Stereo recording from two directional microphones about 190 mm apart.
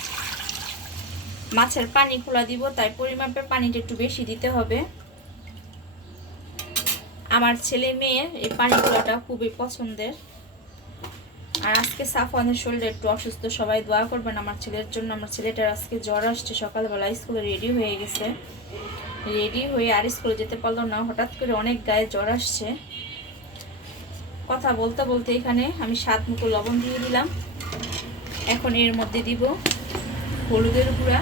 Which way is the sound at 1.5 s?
60° left (ahead or behind).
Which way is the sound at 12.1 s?
60° left (ahead or behind).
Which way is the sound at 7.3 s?
60° left (ahead or behind).